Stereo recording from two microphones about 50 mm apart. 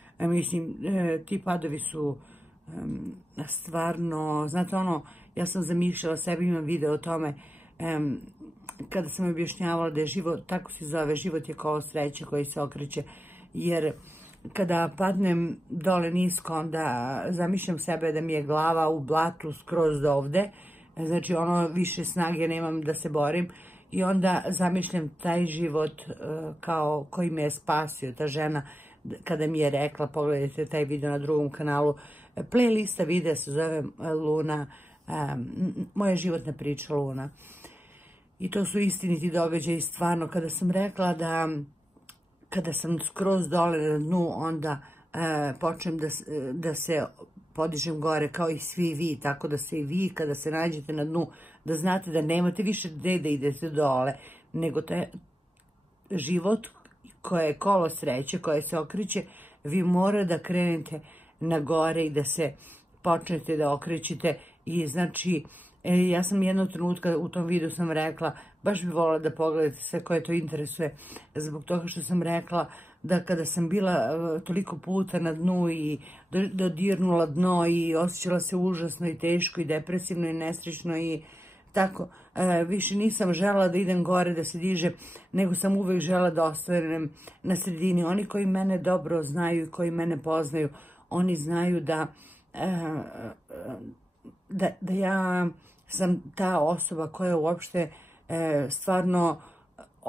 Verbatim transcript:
Mislim, ti padovi su stvarno, znate ono, ja sam zamišljala sebi, imam video o tome, kada sam objašnjavala da je život, tako se zove, život je kao sreće koji se okreće, jer kada padnem dole nisko, onda zamišljam sebe da mi je glava u blatu skroz do ovde, znači ono, više snage nemam da se borim, i onda zamišljam taj život kao koji me je spasio, ta žena, kada mi je rekla, pogledajte taj video na drugom kanalu, playlista videa se zove Luna, moja životna priča Luna. I to su istiniti događaji, stvarno, kada sam rekla da, kada sam skroz dole na dnu, onda počnem da, da se podižem gore kao i svi vi, tako da se i vi kada se nađete na dnu, da znate da nemate više gde da idete dole, nego taj život koje je kolo sreće, koje se okreće, vi morate da krenete na gore i da se počnete da okrećete. I znači, ja sam jednog trenutka u tom videu sam rekla, baš bi voljela da pogledate sve koje to interesuje, zbog toga što sam rekla da kada sam bila toliko puta na dnu i dodirnula dno i osjećala se užasno i teško i depresivno i nesrećno i tako, više nisam želela da idem gore, da se dižem, nego sam uvek želela da ostanem na sredini. Oni koji mene dobro znaju i koji mene poznaju, oni znaju da, da, da ja sam ta osoba koja uopšte stvarno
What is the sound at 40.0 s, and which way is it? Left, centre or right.
Speech, right.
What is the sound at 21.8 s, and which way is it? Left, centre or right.
Speech, right.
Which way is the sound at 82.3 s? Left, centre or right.
Right.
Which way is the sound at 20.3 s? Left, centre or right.
Right.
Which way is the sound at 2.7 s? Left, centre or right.
Right.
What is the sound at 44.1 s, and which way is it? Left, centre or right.
Speech, right.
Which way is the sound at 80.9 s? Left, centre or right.
Right.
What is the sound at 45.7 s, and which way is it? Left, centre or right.
Speech, right.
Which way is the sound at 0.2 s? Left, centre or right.
Right.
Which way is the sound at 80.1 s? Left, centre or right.
Right.